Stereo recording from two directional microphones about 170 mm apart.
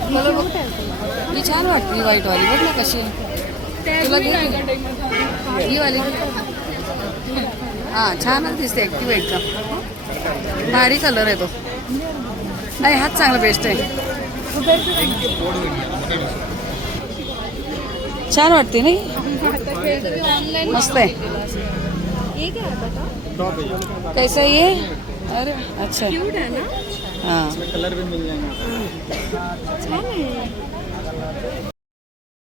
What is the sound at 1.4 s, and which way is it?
Speech, 30° right (ahead or behind).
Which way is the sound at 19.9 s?
60° right (ahead or behind).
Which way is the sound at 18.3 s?
25° right (ahead or behind).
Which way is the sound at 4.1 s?
30° right (ahead or behind).